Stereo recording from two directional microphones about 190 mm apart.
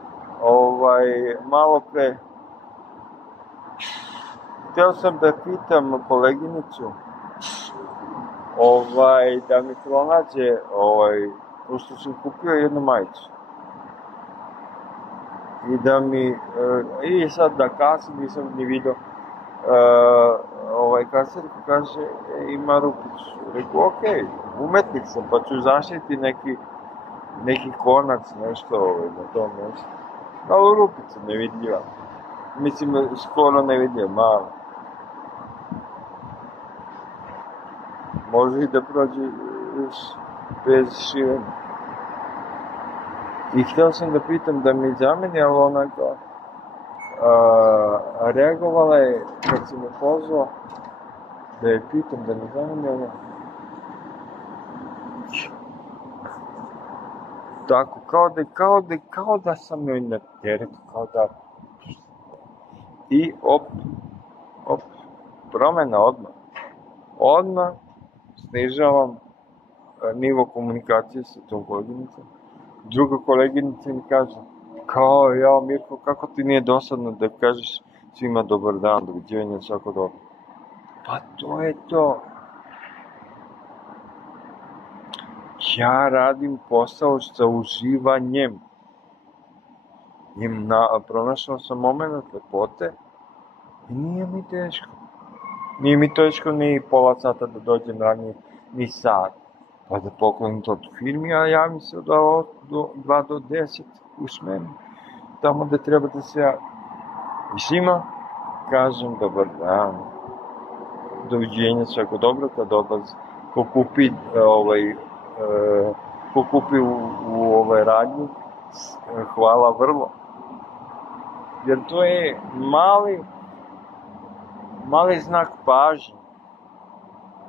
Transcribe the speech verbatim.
Ovaj, malo pre, hteo sam da pitam koleginicu, ovaj, da mi pronađe, ovaj, pošto sam kupio jednu majicu. I da mi, e, i sad da kasam, nisam ni vidio, e, ovaj kasarka kaže, e, ima rupicu. Rekao, okej, okay, umetnik sam, pa ću zaštiti neki, neki konac, nešto ovaj, na tom mjestu. Ali rupica nevidljiva. Mislim, skoro nevidljiva, malo. Može i da prođe bez širenja. I htio sam da pitam da mi zameni, ali onako, a, reagovala je kad si me pozvao, da je pitam da mi zameni, ono, tako, kao da, kao da, kao da sam joj na teretu, kao da, i op, op, promena odmah, odmah snižavam nivo komunikacije sa tom koleginicom. Druga koleginica mi kaže, kao, ja, Mirko, kako ti nije dosadno da kažeš svima dobar dan, doviđenja, svako dobro. Pa to je to. Ja radim posao sa uživanjem. I na, pronašao sam moment lepote i nije mi teško. Nije mi teško ni pola sata da dođem ranije, ni sat. Pa da poklonim to firmi, a javim se od dva do deset u smeni, tamo gde treba da se ja i svima kažem dobar dan, doviđenja, svako dobro, kad odlazi, ko kupi, ovaj, e, ko kupi u, u ovaj radnji, hvala vrlo. Jer to je mali, mali znak pažnje.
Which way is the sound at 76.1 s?
15° left (ahead or behind).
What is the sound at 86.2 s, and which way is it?
A man's voice, 25° left (ahead or behind).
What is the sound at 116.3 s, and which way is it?
Speech, 25° left (ahead or behind).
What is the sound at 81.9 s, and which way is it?
Speech, 20° left (ahead or behind).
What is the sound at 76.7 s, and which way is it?
Speech, 20° left (ahead or behind).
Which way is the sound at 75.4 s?
Centre (ahead or behind).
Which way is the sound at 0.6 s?
20° left (ahead or behind).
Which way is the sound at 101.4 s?
Centre (ahead or behind).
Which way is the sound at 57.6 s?
Centre (ahead or behind).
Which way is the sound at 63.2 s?
20° left (ahead or behind).